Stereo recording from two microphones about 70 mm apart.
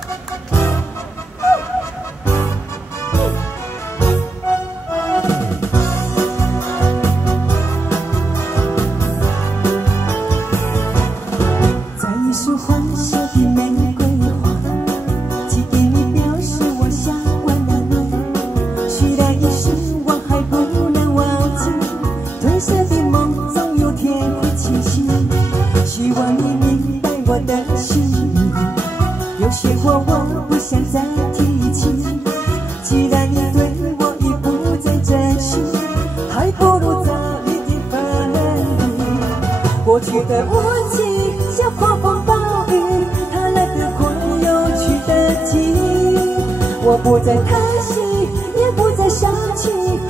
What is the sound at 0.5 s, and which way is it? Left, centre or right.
Music, left.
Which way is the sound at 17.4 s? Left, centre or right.
Left.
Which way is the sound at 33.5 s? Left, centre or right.
Left.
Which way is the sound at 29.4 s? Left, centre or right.
Left.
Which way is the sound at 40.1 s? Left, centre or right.
Left.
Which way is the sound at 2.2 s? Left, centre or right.
Left.